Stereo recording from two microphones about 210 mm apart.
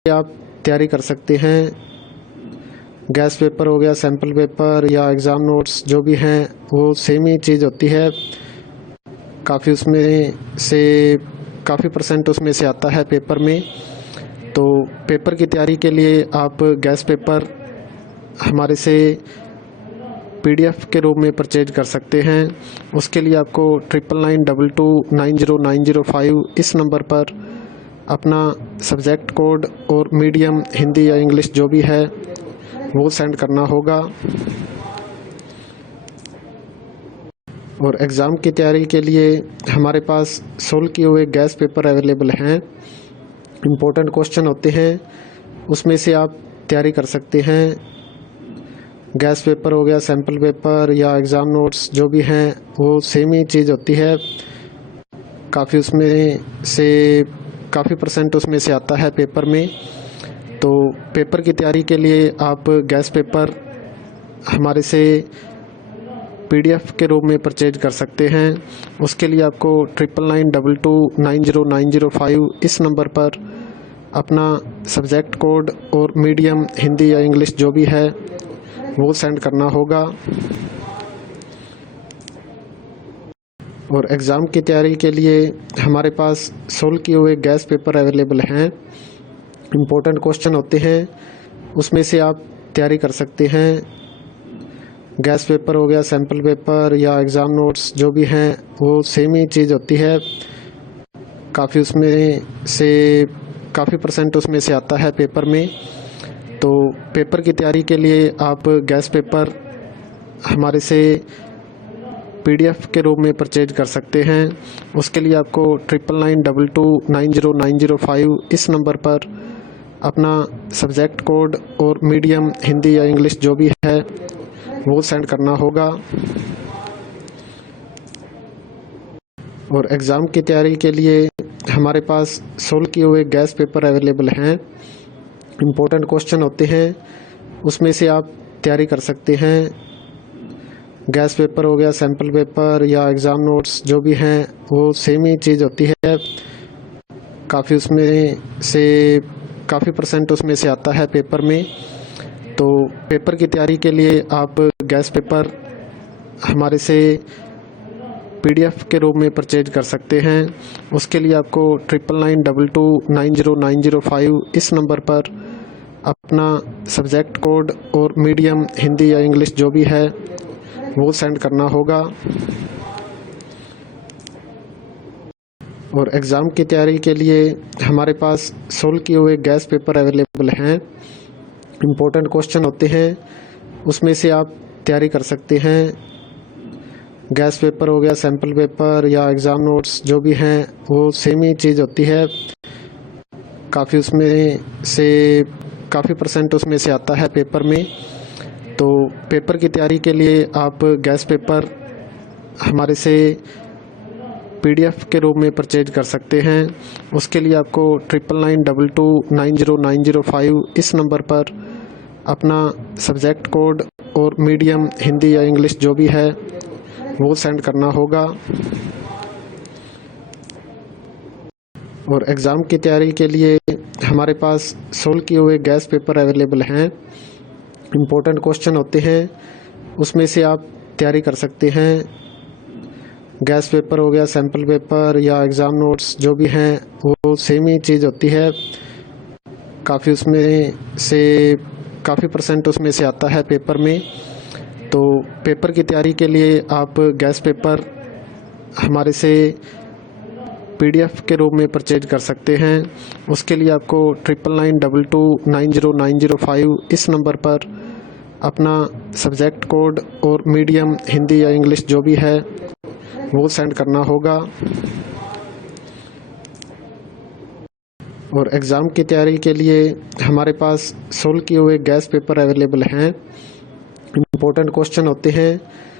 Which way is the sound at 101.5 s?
50° left (ahead or behind).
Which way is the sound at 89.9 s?
45° left (ahead or behind).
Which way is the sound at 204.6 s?
50° left (ahead or behind).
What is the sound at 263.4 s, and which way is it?
Speech, 50° left (ahead or behind).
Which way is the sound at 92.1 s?
50° left (ahead or behind).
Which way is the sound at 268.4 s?
50° left (ahead or behind).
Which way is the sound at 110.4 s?
50° left (ahead or behind).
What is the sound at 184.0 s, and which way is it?
A man's voice, 50° left (ahead or behind).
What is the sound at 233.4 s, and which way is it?
A man's voice, 50° left (ahead or behind).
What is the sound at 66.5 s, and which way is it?
A man's voice, 50° left (ahead or behind).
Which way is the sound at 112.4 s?
50° left (ahead or behind).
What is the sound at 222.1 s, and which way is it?
Speech, 50° left (ahead or behind).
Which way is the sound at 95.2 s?
50° left (ahead or behind).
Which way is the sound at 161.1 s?
50° left (ahead or behind).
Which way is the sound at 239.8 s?
50° left (ahead or behind).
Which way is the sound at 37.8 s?
50° left (ahead or behind).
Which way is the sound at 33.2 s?
55° left (ahead or behind).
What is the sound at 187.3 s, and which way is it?
A man's voice, 50° left (ahead or behind).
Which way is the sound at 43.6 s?
45° left (ahead or behind).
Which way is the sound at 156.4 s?
50° left (ahead or behind).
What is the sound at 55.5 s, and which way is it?
A man's voice, 50° left (ahead or behind).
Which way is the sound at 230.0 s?
50° left (ahead or behind).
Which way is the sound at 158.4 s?
50° left (ahead or behind).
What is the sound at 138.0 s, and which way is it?
A man's voice, 50° left (ahead or behind).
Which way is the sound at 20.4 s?
50° left (ahead or behind).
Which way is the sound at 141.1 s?
50° left (ahead or behind).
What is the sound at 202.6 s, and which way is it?
A man's voice, 50° left (ahead or behind).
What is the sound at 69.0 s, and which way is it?
A man's voice, 50° left (ahead or behind).